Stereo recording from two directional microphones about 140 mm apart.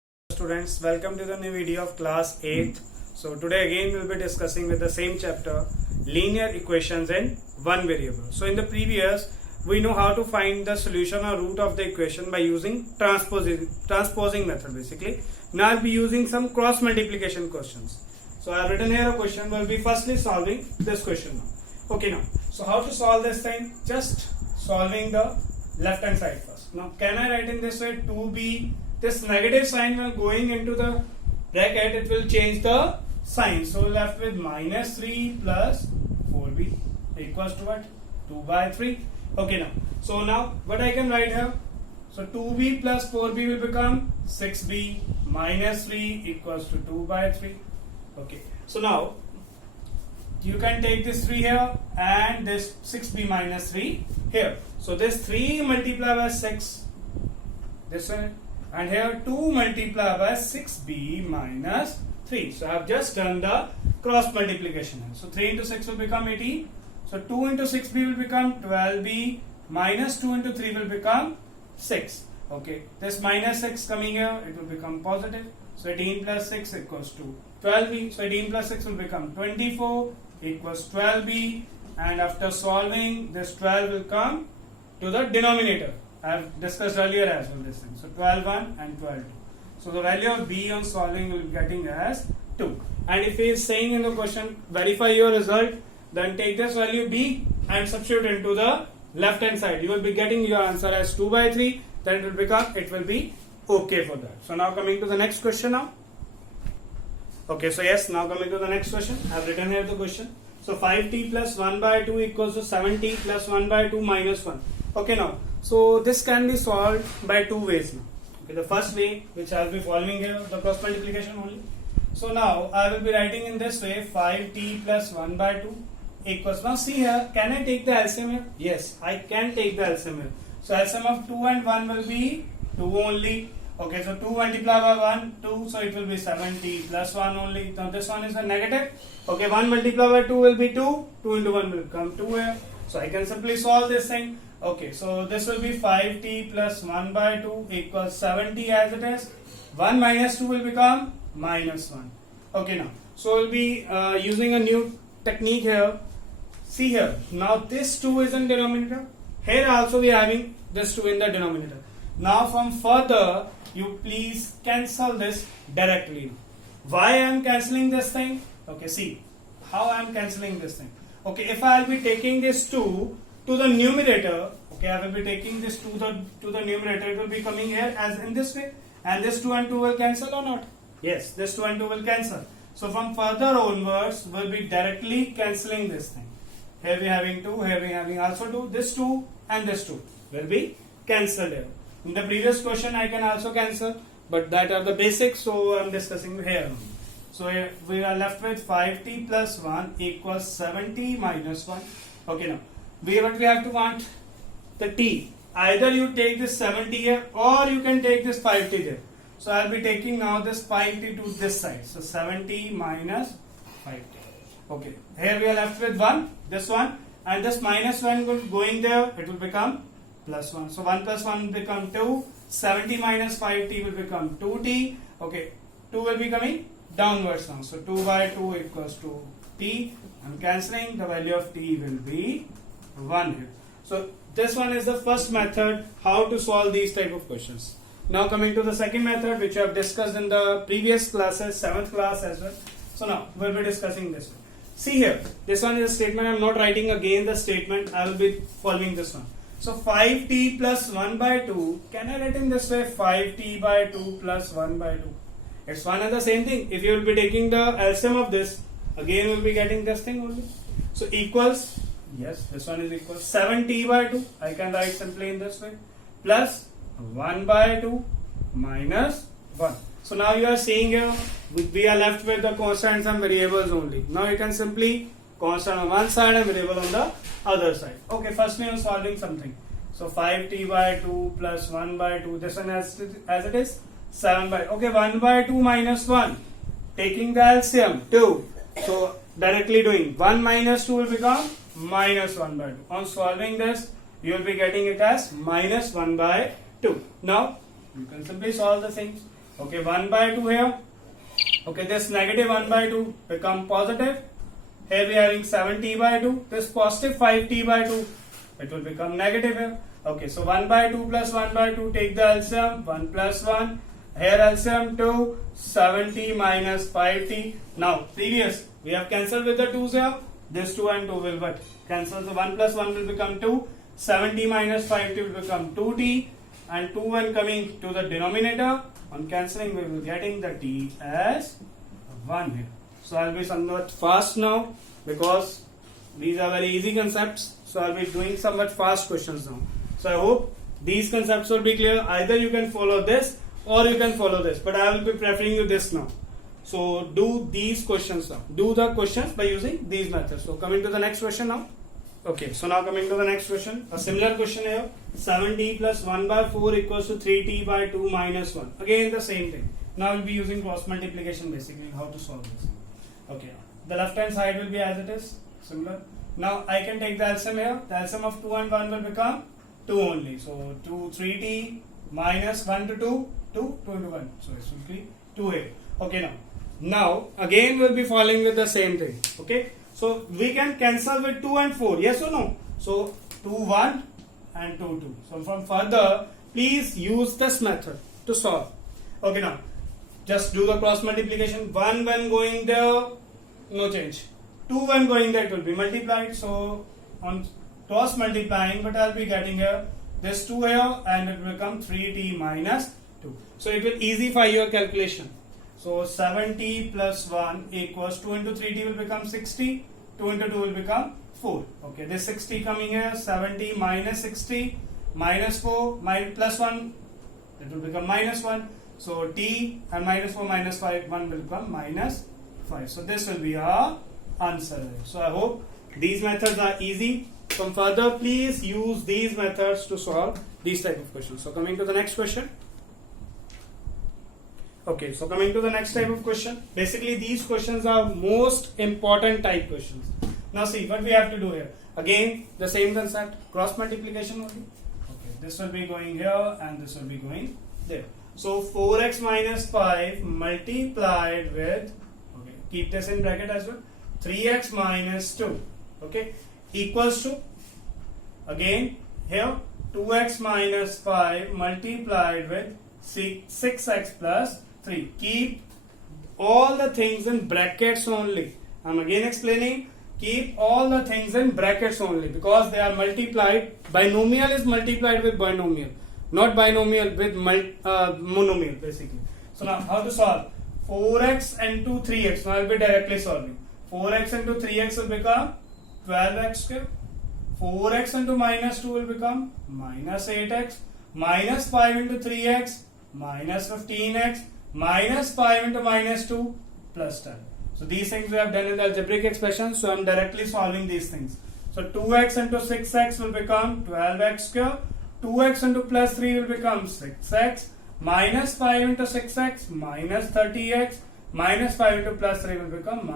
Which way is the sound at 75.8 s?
25° right (ahead or behind).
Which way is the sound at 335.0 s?
25° right (ahead or behind).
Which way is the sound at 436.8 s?
55° right (ahead or behind).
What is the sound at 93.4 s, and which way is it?
Speech, 40° right (ahead or behind).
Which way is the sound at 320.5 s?
15° right (ahead or behind).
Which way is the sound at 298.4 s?
5° right (ahead or behind).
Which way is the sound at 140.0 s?
25° right (ahead or behind).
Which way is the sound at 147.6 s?
30° right (ahead or behind).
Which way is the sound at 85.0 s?
45° right (ahead or behind).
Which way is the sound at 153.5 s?
55° right (ahead or behind).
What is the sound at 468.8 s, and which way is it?
Speech, 50° right (ahead or behind).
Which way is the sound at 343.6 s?
35° right (ahead or behind).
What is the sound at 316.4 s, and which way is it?
Speech, 5° right (ahead or behind).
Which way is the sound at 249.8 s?
20° right (ahead or behind).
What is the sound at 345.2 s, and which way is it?
A man's voice, 50° right (ahead or behind).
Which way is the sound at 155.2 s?
30° right (ahead or behind).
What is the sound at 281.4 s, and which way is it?
A man's voice, 10° right (ahead or behind).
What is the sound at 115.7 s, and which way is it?
A man's voice, 25° right (ahead or behind).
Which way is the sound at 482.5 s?
40° right (ahead or behind).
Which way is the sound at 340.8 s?
45° right (ahead or behind).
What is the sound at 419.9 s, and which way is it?
A man's voice, 30° right (ahead or behind).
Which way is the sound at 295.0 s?
30° right (ahead or behind).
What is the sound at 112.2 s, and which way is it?
Speech, 45° right (ahead or behind).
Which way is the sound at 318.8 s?
50° right (ahead or behind).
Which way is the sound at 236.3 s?
40° right (ahead or behind).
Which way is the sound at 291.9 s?
Centre (ahead or behind).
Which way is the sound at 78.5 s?
25° right (ahead or behind).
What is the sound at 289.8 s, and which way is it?
A man's voice, 25° right (ahead or behind).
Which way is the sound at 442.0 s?
45° right (ahead or behind).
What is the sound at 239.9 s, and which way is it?
Speech, 35° right (ahead or behind).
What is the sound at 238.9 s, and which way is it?
A man's voice, 10° right (ahead or behind).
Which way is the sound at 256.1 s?
50° right (ahead or behind).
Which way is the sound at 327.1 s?
10° right (ahead or behind).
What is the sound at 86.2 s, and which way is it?
A man's voice, 30° right (ahead or behind).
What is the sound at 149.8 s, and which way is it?
A man's voice, 20° right (ahead or behind).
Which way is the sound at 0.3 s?
Centre (ahead or behind).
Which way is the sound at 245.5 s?
45° right (ahead or behind).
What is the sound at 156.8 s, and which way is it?
A man's voice, 25° right (ahead or behind).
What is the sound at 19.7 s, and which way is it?
A man's voice, 50° right (ahead or behind).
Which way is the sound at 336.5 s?
40° right (ahead or behind).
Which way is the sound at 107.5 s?
Centre (ahead or behind).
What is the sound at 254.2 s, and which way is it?
A man's voice, 10° right (ahead or behind).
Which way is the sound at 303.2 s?
10° right (ahead or behind).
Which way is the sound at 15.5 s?
10° right (ahead or behind).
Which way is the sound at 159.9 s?
35° right (ahead or behind).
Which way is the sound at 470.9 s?
20° right (ahead or behind).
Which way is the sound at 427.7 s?
35° right (ahead or behind).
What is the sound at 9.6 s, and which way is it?
A man's voice, 10° right (ahead or behind).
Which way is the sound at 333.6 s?
40° right (ahead or behind).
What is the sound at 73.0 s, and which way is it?
A man's voice, 30° right (ahead or behind).